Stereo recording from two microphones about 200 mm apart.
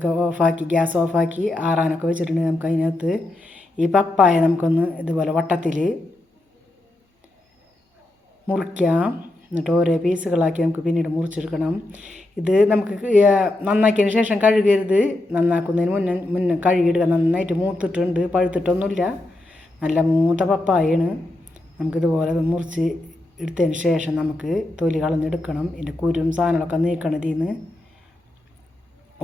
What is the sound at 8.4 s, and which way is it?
Speech, 5° right (ahead or behind).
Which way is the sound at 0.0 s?
5° right (ahead or behind).